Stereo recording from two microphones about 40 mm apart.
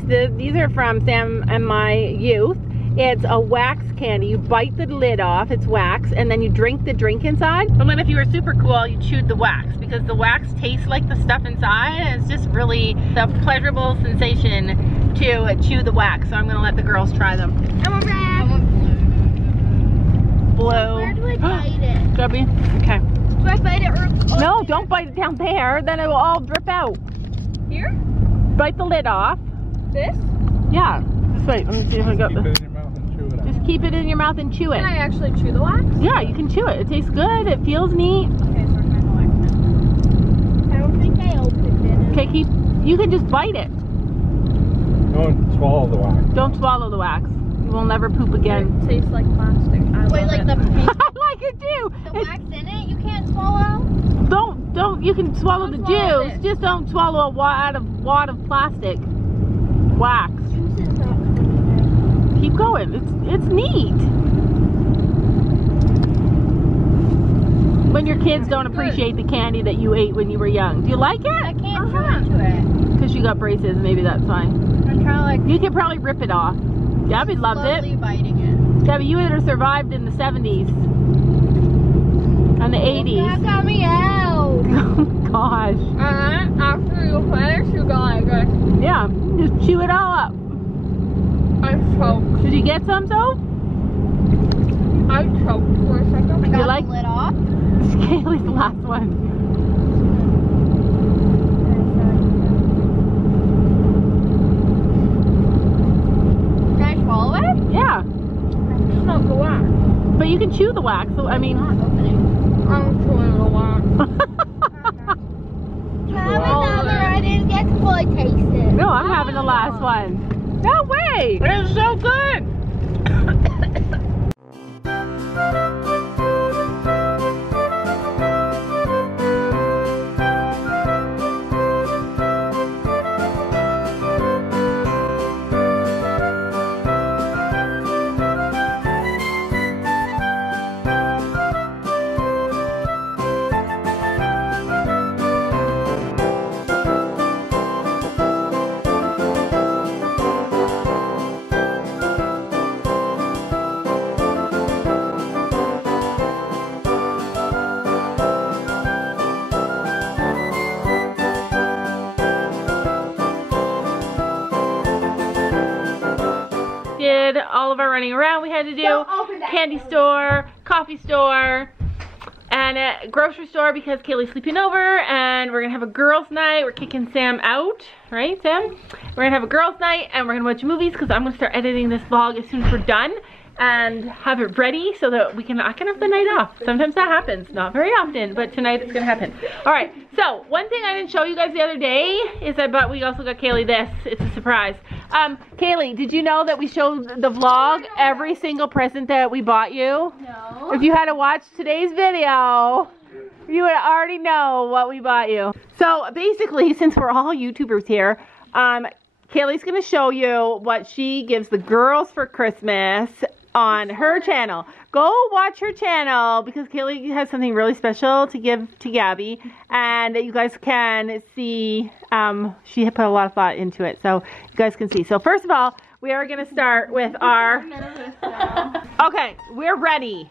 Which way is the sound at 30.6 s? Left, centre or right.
Right.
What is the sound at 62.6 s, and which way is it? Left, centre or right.
Speech, right.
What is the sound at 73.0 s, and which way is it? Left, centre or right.
Speech, right.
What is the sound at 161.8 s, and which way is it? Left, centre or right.
Music, centre.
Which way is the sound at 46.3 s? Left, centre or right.
Right.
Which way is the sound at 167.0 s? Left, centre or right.
Centre.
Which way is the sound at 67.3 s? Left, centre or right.
Left.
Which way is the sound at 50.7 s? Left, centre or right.
Right.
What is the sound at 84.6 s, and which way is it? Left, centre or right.
Music, right.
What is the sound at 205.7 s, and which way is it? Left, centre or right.
A woman's voice, centre.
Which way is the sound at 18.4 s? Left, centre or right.
Centre.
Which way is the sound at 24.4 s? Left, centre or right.
Right.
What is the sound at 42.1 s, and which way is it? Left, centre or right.
Speech, right.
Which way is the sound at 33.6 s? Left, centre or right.
Right.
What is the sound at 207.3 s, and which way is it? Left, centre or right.
A woman's voice, left.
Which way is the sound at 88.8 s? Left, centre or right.
Right.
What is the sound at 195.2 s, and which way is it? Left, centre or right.
A woman's voice, right.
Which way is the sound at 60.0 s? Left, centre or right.
Right.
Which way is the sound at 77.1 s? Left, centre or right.
Right.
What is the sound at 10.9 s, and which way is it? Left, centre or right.
Speech, centre.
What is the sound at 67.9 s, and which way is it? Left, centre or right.
Speech, right.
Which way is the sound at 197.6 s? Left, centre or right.
Centre.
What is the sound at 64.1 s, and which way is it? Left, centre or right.
Vehicle, left.